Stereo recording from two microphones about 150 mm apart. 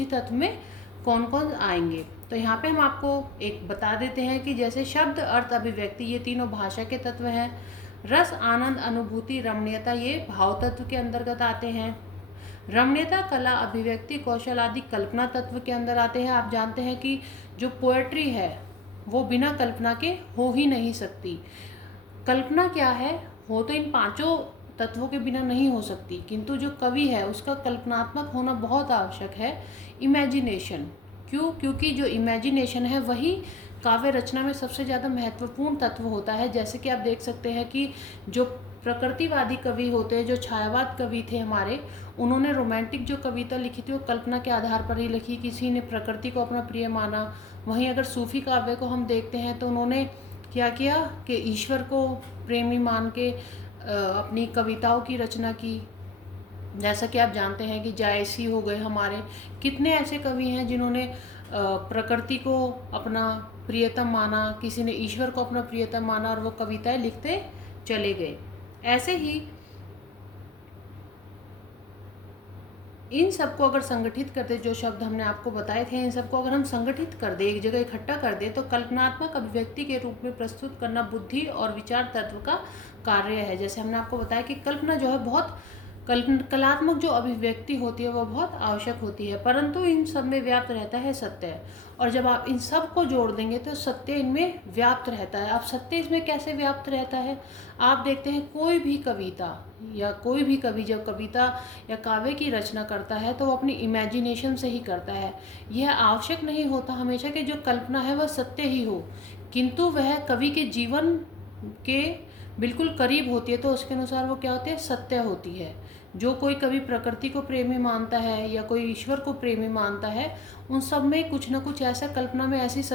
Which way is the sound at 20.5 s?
55° left (ahead or behind).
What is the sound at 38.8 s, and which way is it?
A woman's voice, 55° left (ahead or behind).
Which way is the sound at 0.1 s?
50° left (ahead or behind).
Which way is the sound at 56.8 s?
50° left (ahead or behind).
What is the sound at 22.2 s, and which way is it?
A woman's voice, 55° left (ahead or behind).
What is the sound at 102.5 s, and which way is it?
A woman's voice, 50° left (ahead or behind).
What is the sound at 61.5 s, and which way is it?
A woman's voice, 50° left (ahead or behind).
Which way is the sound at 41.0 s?
45° left (ahead or behind).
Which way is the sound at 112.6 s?
50° left (ahead or behind).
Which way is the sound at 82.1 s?
60° left (ahead or behind).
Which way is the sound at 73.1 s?
60° left (ahead or behind).